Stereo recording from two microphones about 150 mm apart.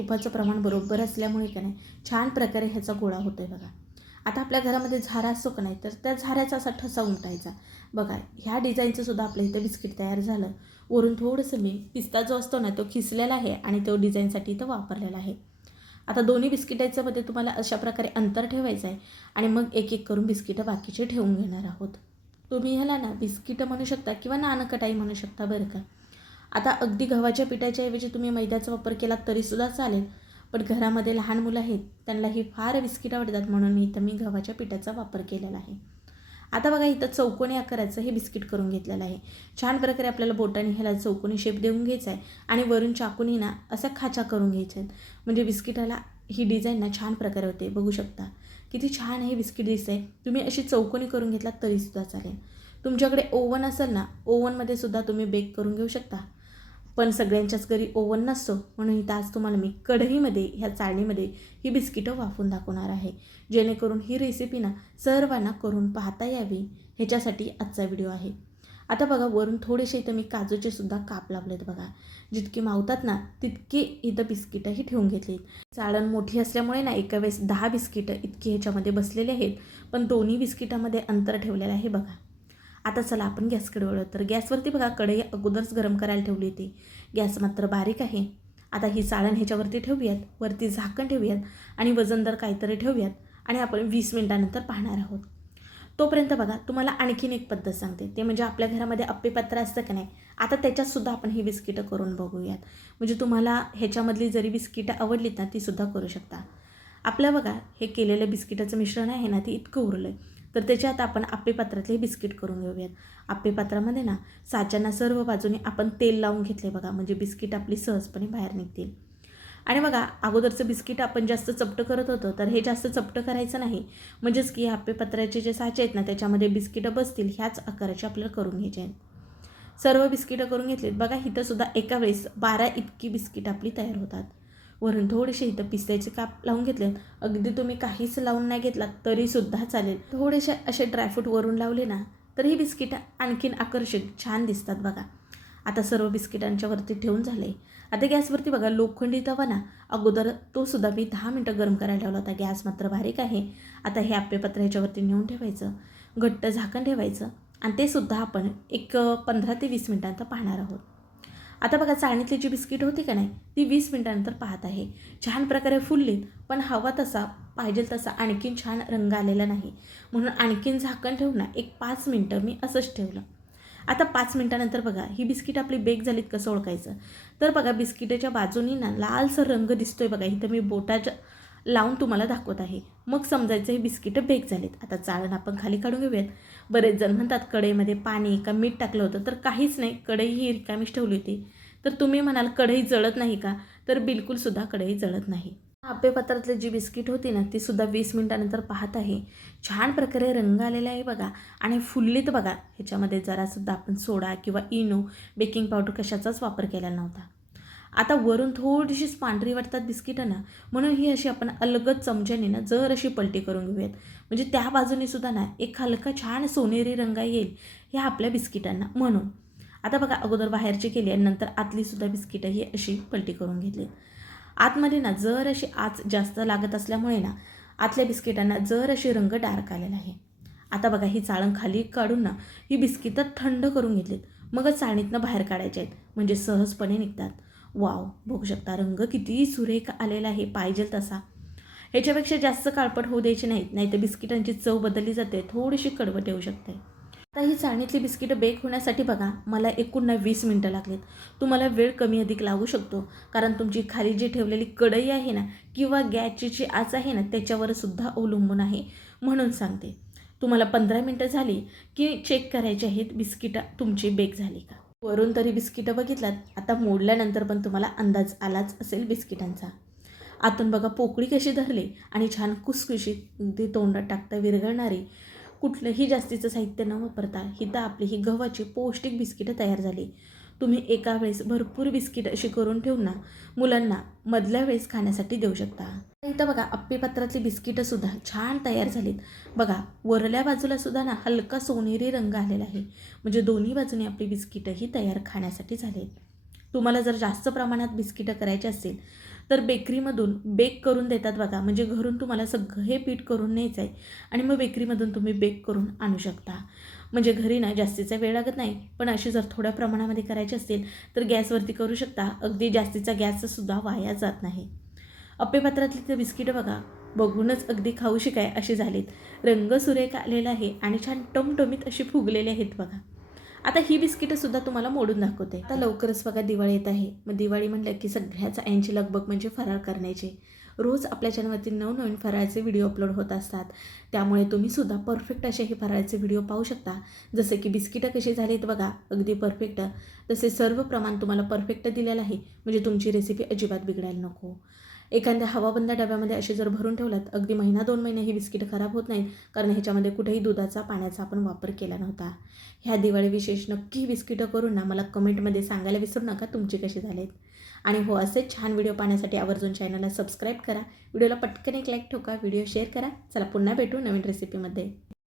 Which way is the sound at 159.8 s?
15° right (ahead or behind).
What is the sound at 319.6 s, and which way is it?
A woman's voice, 10° right (ahead or behind).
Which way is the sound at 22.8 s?
30° right (ahead or behind).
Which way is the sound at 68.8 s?
25° right (ahead or behind).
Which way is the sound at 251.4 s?
15° right (ahead or behind).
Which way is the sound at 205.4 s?
10° right (ahead or behind).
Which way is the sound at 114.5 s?
15° right (ahead or behind).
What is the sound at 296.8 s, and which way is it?
A woman's voice, 15° right (ahead or behind).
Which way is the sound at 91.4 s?
15° right (ahead or behind).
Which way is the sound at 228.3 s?
15° right (ahead or behind).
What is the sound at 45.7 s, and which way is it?
A woman's voice, 25° right (ahead or behind).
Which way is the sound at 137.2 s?
20° right (ahead or behind).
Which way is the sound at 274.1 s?
20° right (ahead or behind).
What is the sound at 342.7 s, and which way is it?
A woman's voice, 20° right (ahead or behind).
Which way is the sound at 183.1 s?
10° right (ahead or behind).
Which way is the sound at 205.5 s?
15° right (ahead or behind).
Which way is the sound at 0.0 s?
25° right (ahead or behind).